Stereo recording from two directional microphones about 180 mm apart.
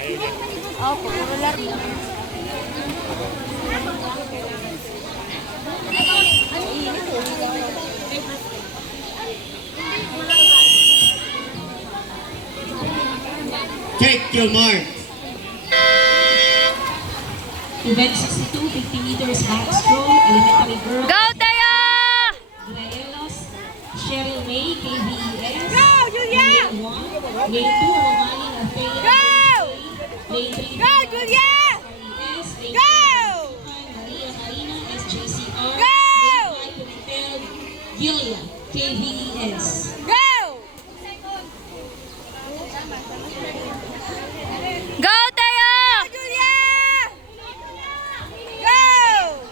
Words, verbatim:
Opo, roller po. Take your mark. Event sixty-two, fifty meters backstroke, elementary girl. Go, Taya! Graelos, Cheryl May, K V E S. Go, Julia! Lane two, Romani, Rafael. Go! Lane three, go, Julia! Go! Maria Marina, S J C R. Go! Lane five, Pimentel, Gilia, K V E S. Go! Go, Taya!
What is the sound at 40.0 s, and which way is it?
Music, 30° right (ahead or behind).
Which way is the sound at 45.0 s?
10° left (ahead or behind).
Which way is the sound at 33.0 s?
35° right (ahead or behind).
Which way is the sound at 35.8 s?
35° right (ahead or behind).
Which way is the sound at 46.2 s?
45° right (ahead or behind).